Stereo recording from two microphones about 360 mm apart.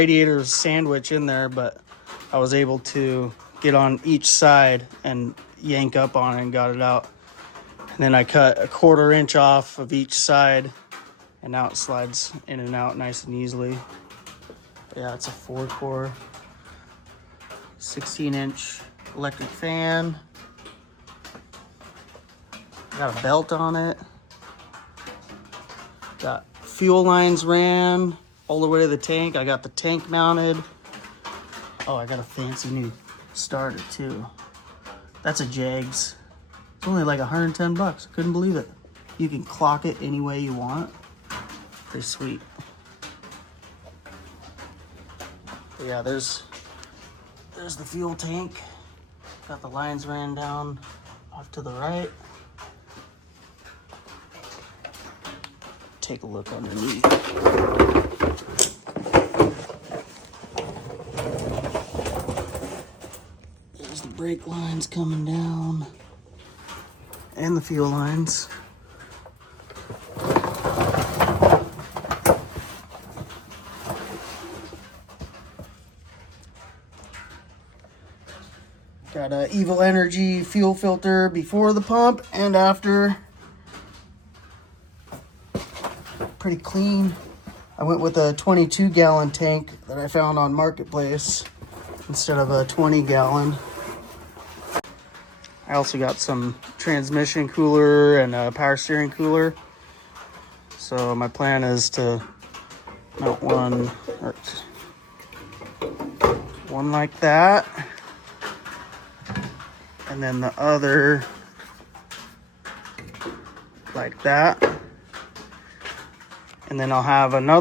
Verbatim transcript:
radiator sandwich in there, but I was able to get on each side and yank up on it and got it out. And then I cut a quarter inch off of each side, and now it slides in and out nice and easily. Yeah, it's a four core, sixteen inch electric fan. Got a belt on it. Got fuel lines ran all the way to the tank. I got the tank mounted. Oh, I got a fancy new starter too. That's a Jags. It's only like a hundred and ten bucks. Couldn't believe it. You can clock it any way you want. Pretty sweet. But yeah, there's there's the fuel tank. Got the lines ran down off to the right. Take a look underneath. There's the brake lines coming down and the fuel lines. Got a Evil Energy fuel filter before the pump and after. Pretty clean. I went with a twenty-two gallon tank that I found on Marketplace instead of a twenty gallon. I also got some transmission cooler and a power steering cooler. So my plan is to mount one, or one like that. And then the other like that. And then I'll have another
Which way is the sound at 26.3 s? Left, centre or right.
Centre.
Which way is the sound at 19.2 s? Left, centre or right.
Centre.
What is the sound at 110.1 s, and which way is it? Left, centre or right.
Speech, centre.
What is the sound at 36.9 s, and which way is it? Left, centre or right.
Speech, centre.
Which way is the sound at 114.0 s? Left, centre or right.
Centre.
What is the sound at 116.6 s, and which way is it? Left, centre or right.
Speech, centre.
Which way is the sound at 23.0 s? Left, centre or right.
Centre.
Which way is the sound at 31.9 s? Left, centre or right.
Centre.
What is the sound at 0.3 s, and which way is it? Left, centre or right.
Speech, left.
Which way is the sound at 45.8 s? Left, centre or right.
Centre.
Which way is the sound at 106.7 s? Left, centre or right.
Centre.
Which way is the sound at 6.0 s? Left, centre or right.
Left.